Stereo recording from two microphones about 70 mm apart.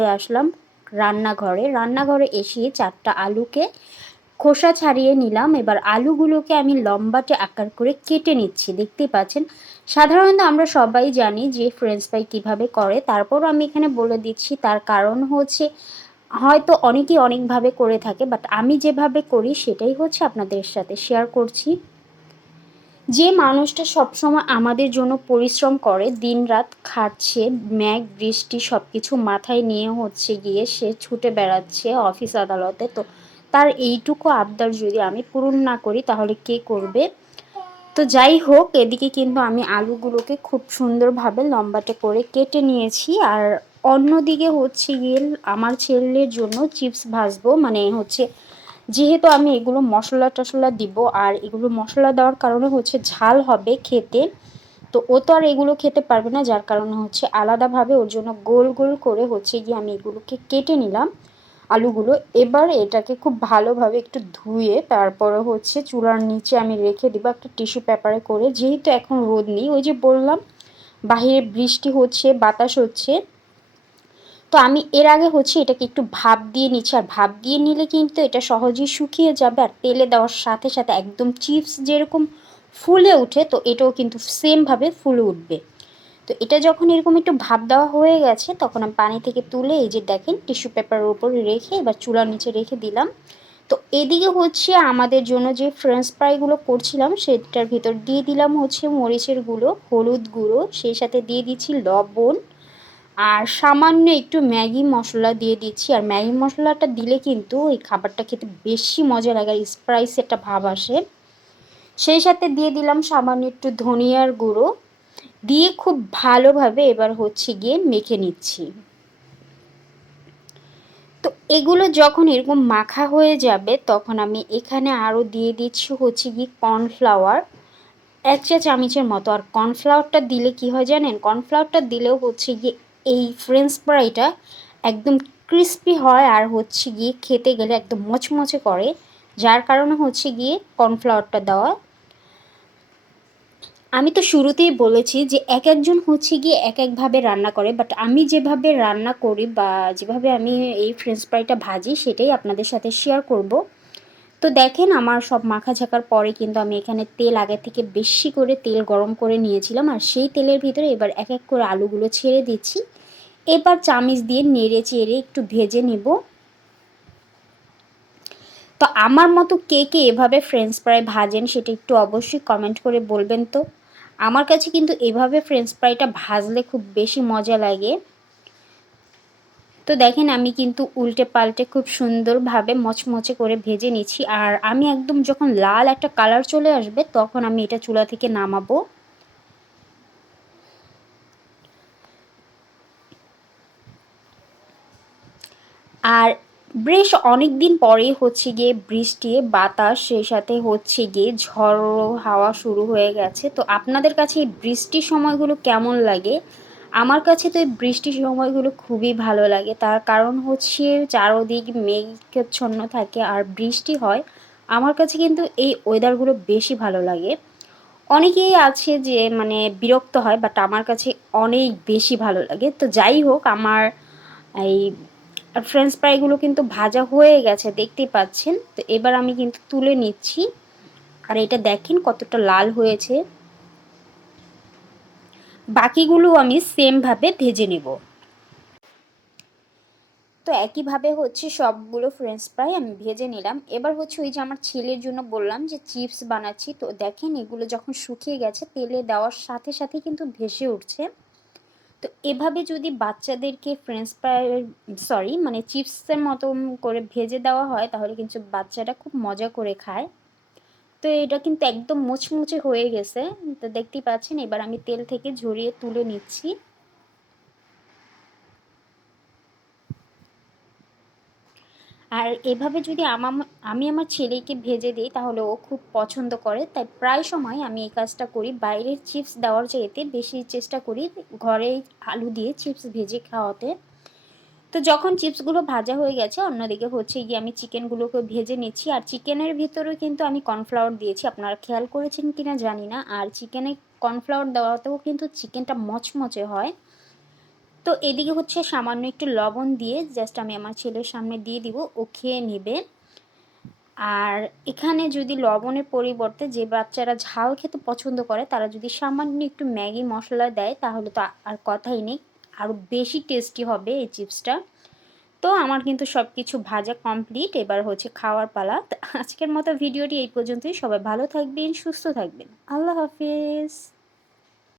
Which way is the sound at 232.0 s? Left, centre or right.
Centre.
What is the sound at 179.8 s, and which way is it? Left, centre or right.
A woman's voice, right.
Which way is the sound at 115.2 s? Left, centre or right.
Centre.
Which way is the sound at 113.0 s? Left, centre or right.
Centre.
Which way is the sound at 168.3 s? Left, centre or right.
Right.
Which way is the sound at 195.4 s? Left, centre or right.
Right.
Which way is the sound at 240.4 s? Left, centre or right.
Right.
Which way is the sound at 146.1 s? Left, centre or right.
Right.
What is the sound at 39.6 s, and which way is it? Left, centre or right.
Speech, right.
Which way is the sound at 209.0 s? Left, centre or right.
Right.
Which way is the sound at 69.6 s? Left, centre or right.
Centre.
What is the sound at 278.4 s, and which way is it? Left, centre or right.
A woman's voice, right.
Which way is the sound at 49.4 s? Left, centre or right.
Right.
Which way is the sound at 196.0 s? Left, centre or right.
Right.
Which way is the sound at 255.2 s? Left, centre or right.
Right.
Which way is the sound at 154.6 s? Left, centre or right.
Right.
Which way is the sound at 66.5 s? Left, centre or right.
Right.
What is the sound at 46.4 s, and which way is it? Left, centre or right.
Speech, centre.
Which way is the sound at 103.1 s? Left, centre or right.
Centre.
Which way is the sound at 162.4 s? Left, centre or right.
Right.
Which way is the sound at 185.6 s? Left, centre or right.
Right.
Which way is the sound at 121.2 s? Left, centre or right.
Right.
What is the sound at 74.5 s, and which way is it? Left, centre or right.
A woman's voice, centre.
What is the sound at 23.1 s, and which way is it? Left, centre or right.
A woman's voice, right.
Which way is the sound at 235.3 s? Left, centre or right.
Right.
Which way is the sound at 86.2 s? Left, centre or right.
Centre.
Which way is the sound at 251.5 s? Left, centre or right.
Right.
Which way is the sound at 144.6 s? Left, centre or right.
Right.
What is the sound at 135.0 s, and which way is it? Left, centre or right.
A woman's voice, centre.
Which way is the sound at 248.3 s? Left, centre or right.
Centre.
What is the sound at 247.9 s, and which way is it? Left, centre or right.
A woman's voice, centre.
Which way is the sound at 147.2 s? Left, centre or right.
Right.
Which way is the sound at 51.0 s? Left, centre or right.
Centre.